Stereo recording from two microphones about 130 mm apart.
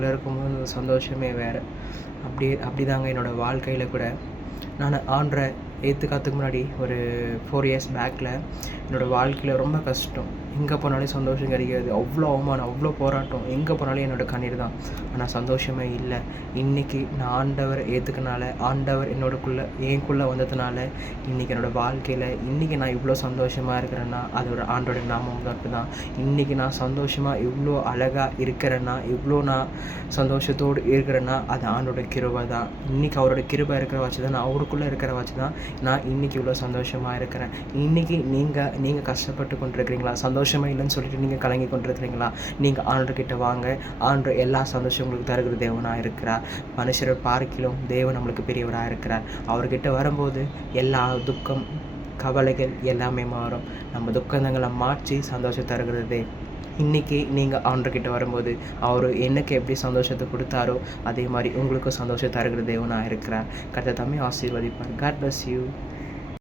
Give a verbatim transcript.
இருக்கும்போது அந்த சந்தோஷமே வேறு. அப்படி அப்படி தாங்க என்னோடய வாழ்க்கையில் கூட. நான் ஆண்டரை ஏற்றுக்காத்துக்கு முன்னாடி ஒரு ஃபோர் இயர்ஸ் பேக்கில் என்னோடய வாழ்க்கையில் ரொம்ப கஷ்டம். எங்கே போனாலும் சந்தோஷம் கிடைக்காது. அவ்வளோ அவமானம், அவ்வளோ போராட்டம். எங்கே போனாலும் என்னோடய கண்ணீர் தான். ஆனால் சந்தோஷமே இல்லை. இன்றைக்கி நான் ஆண்டவர் ஏற்றுக்கனால, ஆண்டவர் என்னோடக்குள்ளே எனக்குள்ளே வந்ததுனால இன்றைக்கி என்னோடய வாழ்க்கையில் இன்றைக்கி நான் இவ்வளோ சந்தோஷமாக இருக்கிறேன்னா அதோட ஆண்டோட நாமம் தான் தான். இன்றைக்கி நான் சந்தோஷமாக இவ்வளோ அழகாக இருக்கிறேன்னா, இவ்வளோ நான் சந்தோஷத்தோடு இருக்கிறேன்னா அது ஆண்டோட கிருபை தான். இன்றைக்கி அவரோட கிருபை இருக்கிற வச்சு தான், நான் அவருக்குள்ளே இருக்கிற வச்சு தான் நான் இன்றைக்கி இவ்வளோ சந்தோஷமாக இருக்கிறேன். இன்றைக்கி நீங்கள் நீங்கள் கஷ்டப்பட்டு கொண்டிருக்கிறீங்களா? சந்தோஷமாக இல்லைன்னு சொல்லிட்டு நீங்கள் கலங்கி கொண்டிருக்கிறீங்களா? நீங்கள் ஆண்டர்கிட்ட வாங்க. ஆண்டர் எல்லா சந்தோஷம் உங்களுக்கு தருகிற தேவனாக இருக்கிறார். மனுஷரை பார்க்கிலும் தேவன் நம்மளுக்கு பெரியவராக இருக்கிறார். அவர்கிட்ட வரும்போது எல்லா துக்கம், கவலைகள் எல்லாமே மாறும். நம்ம துக்கங்களை மாற்றி சந்தோஷம் தருகிறதே. இன்றைக்கி நீங்கள் ஆண்டர்கிட்ட வரும்போது அவர் எனக்கு எப்படி சந்தோஷத்தை கொடுத்தாரோ அதே மாதிரி உங்களுக்கும் சந்தோஷம் தருகிற தேவனாக இருக்கிறார். கர்த்தர் தம்மை ஆசீர்வதிப்பார். God bless you.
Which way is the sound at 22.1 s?
20° left (ahead or behind).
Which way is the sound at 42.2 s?
25° left (ahead or behind).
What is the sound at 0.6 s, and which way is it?
Speech, 20° left (ahead or behind).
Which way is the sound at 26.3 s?
20° left (ahead or behind).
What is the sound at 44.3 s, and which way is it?
Speech, 20° left (ahead or behind).